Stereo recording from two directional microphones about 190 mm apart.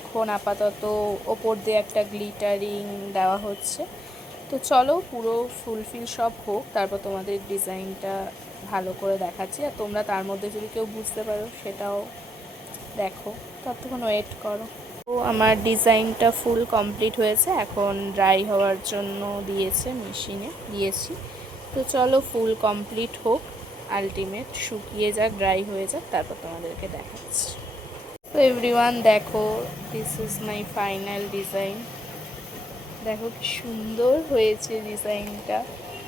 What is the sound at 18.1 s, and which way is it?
Speech, 20° right (ahead or behind).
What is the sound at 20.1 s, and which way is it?
Speech, 25° right (ahead or behind).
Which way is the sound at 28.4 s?
5° right (ahead or behind).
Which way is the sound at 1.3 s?
10° right (ahead or behind).